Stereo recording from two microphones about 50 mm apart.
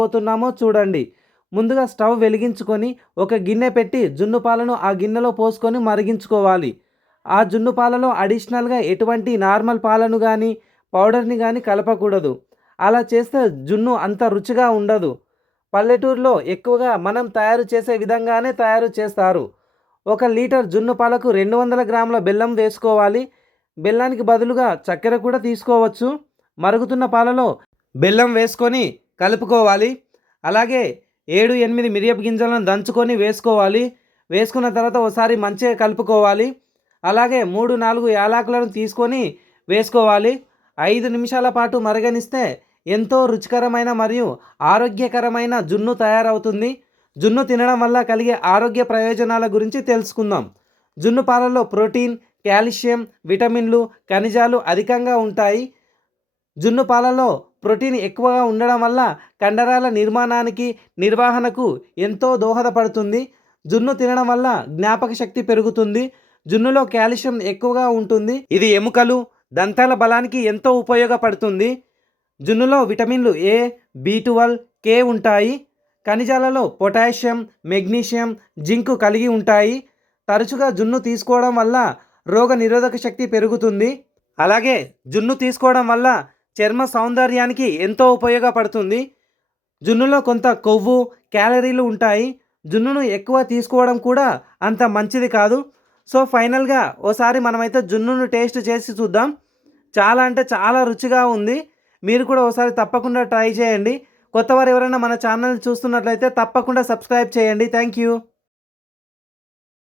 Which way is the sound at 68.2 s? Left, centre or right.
Left.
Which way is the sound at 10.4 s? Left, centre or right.
Left.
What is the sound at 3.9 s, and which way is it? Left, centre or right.
Speech, centre.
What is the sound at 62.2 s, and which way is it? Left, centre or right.
Speech, left.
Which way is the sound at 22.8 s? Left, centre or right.
Left.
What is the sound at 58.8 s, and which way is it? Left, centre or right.
Speech, left.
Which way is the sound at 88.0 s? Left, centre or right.
Left.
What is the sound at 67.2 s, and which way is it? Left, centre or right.
Speech, left.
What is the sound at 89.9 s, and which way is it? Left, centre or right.
Speech, left.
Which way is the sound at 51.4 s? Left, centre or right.
Left.